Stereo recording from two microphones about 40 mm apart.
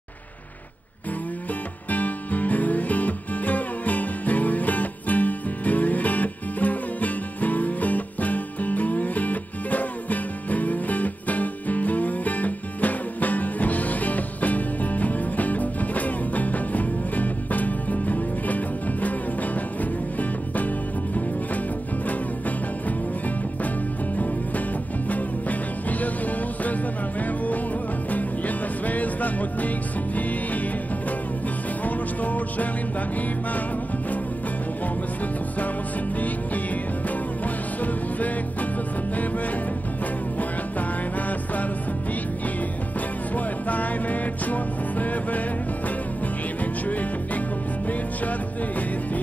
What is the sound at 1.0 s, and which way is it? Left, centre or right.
Music, left.